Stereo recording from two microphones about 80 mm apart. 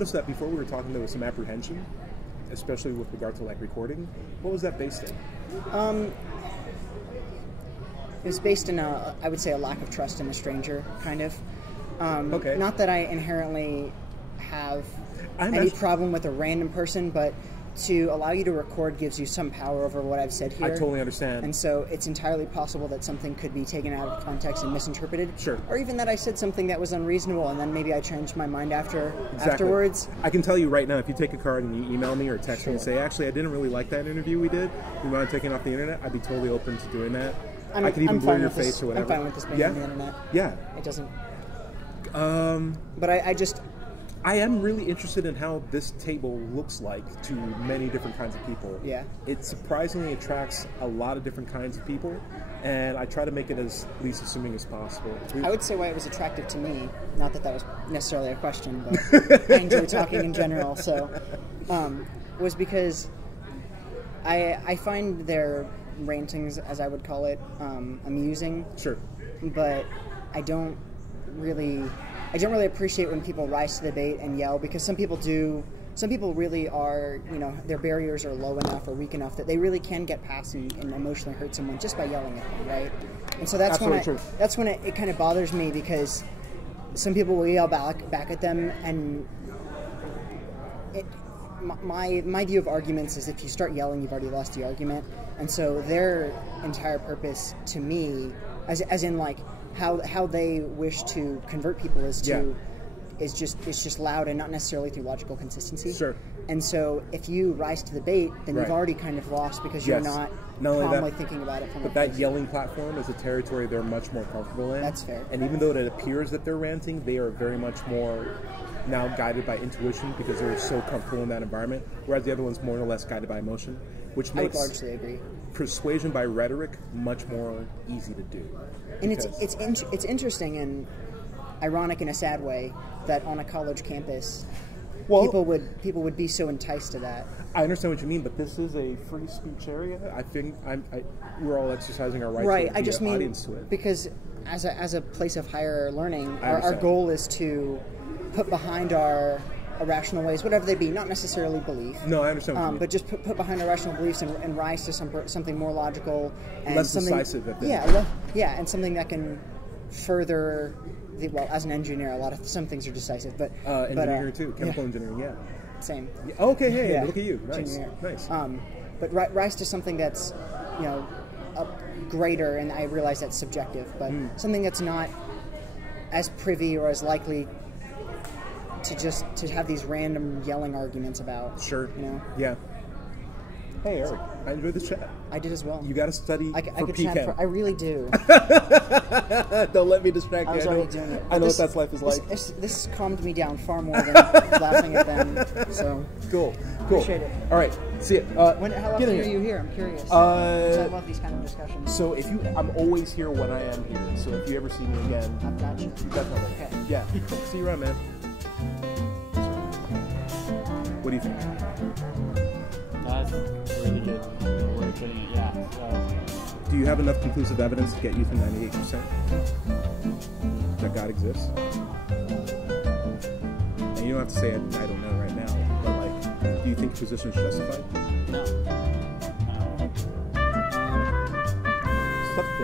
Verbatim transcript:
Notice that before we were talking, there was some apprehension, especially with regard to like recording. What was that based in? Um, it was based in a, I would say, a lack of trust in a stranger, kind of. Um, okay. Not that I inherently have I'm any problem with a random person, but to allow you to record gives you some power over what I've said here. I totally understand. And so it's entirely possible that something could be taken out of context and misinterpreted. Sure. Or even that I said something that was unreasonable and then maybe I changed my mind after exactly. afterwards. I can tell you right now, if you take a card and you email me or text sure. me and say, actually, I didn't really like that interview we did, we want to take it off the internet, I'd be totally open to doing that. I'm, I could even blur your face this, or whatever. I'm fine with this being yeah? on the internet. Yeah. It doesn't... Um, but I, I just... I am really interested in how this table looks like to many different kinds of people. Yeah. It surprisingly attracts a lot of different kinds of people, and I try to make it as least assuming as possible. We've I would say why it was attractive to me, not that that was necessarily a question, but I enjoy talking in general, so, um, was because I, I find their rantings, as I would call it, um, amusing. Sure. But I don't really... I don't really appreciate when people rise to the bait and yell, because some people do, some people really are, you know, their barriers are low enough or weak enough that they really can get past and, and emotionally hurt someone just by yelling at them, right? And so that's Absolutely when I, true. that's when it, it kind of bothers me, because some people will yell back back at them, and it, my my view of arguments is if you start yelling, you've already lost the argument, and so their entire purpose to me, as as in like. How how they wish to convert people is to yeah. is just it's just loud and not necessarily through logical consistency. Sure. And so if you rise to the bait, then right. you've already kind of lost, because yes. you're not, not calmly that, thinking about it. From but that place. Yelling platform is a territory they're much more comfortable in. That's fair. And even though it appears that they're ranting, they are very much more now guided by intuition, because they're so comfortable in that environment. Whereas the other one's more or less guided by emotion, which makes I would largely agree. persuasion by rhetoric much more easy to do. And it's it's in, it's interesting and ironic in a sad way that on a college campus, well, people would people would be so enticed to that. I understand what you mean, but this is a free speech area. I think I'm, I, we're all exercising our right, right. to I just mean audience to it. Because as a as a place of higher learning, our, our goal is to put behind our irrational ways, whatever they be, not necessarily belief. No, I understand what um, you mean. But just put, put behind our rational beliefs and, and rise to some something more logical and less something, decisive. At yeah, yeah, and something that can further. The, well, as an engineer, a lot of some things are decisive, but uh, engineering but, uh, too, chemical yeah. engineering, yeah, same. Yeah. Okay, hey, yeah. look at you, nice, engineer. nice. Um, but ri rise to something that's, you know, a greater, and I realize that's subjective, but mm. something that's not as privy or as likely to just to have these random yelling arguments about. Sure. You know. Yeah. Hey Eric, I enjoyed this chat. I did as well. You got to study I, for I could P chem. For, I really do. Don't let me distract you. I was already I know, doing it. I know this, what that's life is like. This, this, this calmed me down far more than laughing at them. So cool, cool. Appreciate it. All right, see it. Uh, when, how often are you here? I'm curious. Uh, I love these kind of discussions. So if you, I'm always here when I am here. So if you ever see me again, I've got you. Definitely. Okay. Yeah. See you around, man. What do you think? That's really good. We're putting it, yeah. So. Do you have enough conclusive evidence to get you to ninety-eight percent that God exists? And you don't have to say I, I don't know right now, but like, do you think your position is justified? No.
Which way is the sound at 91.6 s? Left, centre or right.
Right.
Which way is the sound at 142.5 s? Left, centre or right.
Right.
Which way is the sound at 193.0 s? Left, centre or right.
Right.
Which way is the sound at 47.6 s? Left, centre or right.
Left.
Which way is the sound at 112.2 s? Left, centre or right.
Left.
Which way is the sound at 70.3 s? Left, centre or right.
Right.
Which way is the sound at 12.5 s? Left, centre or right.
Right.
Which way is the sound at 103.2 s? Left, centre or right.
Right.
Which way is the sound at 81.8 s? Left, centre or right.
Right.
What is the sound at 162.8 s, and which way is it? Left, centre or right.
A man's voice, right.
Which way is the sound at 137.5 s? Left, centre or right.
Left.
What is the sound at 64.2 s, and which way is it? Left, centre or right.
Speech, right.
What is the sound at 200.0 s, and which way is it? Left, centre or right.
Speech, left.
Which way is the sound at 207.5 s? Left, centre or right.
Left.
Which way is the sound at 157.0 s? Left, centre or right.
Left.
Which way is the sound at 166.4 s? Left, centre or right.
Left.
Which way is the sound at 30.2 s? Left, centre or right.
Left.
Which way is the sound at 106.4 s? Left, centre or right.
Right.